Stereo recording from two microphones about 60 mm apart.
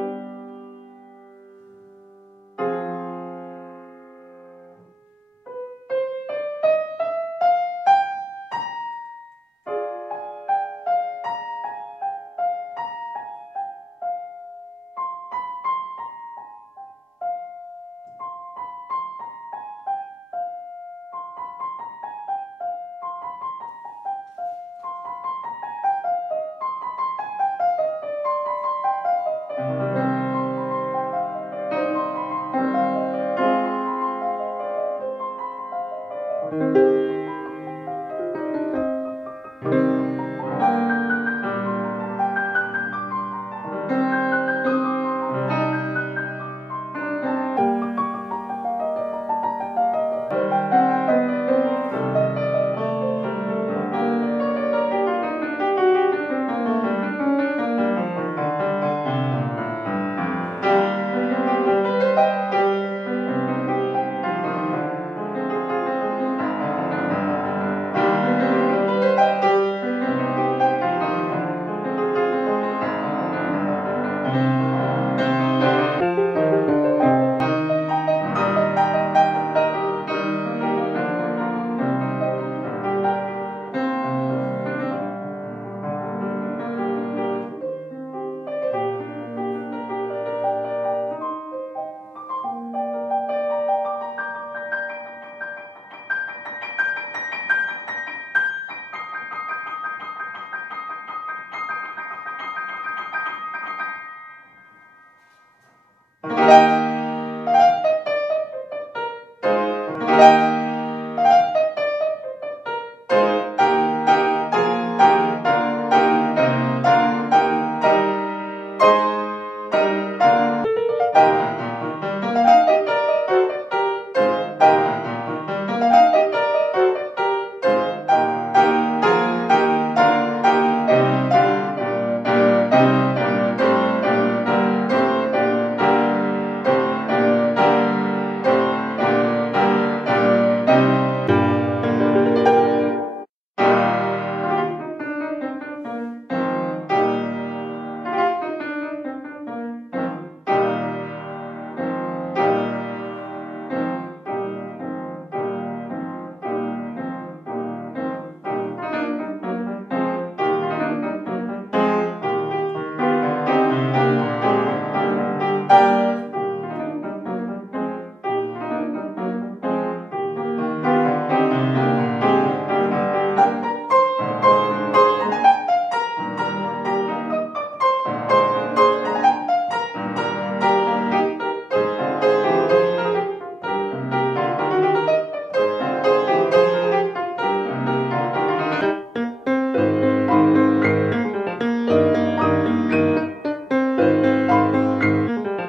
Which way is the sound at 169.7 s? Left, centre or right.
Centre.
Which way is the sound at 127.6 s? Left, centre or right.
Centre.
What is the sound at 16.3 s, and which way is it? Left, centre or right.
Music, centre.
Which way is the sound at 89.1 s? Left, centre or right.
Centre.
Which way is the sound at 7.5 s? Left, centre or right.
Centre.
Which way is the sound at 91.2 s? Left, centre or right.
Centre.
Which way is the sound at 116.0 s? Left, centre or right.
Centre.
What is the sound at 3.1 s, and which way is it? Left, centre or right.
Music, left.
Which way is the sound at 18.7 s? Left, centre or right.
Centre.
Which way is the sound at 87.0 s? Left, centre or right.
Centre.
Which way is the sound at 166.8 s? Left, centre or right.
Centre.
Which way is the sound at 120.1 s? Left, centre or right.
Centre.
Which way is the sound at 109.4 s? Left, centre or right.
Centre.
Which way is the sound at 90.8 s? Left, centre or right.
Centre.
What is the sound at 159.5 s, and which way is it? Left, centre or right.
Music, centre.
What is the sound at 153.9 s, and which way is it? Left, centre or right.
Music, centre.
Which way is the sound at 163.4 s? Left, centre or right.
Centre.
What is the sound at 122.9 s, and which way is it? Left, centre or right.
Music, centre.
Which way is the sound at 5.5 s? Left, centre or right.
Centre.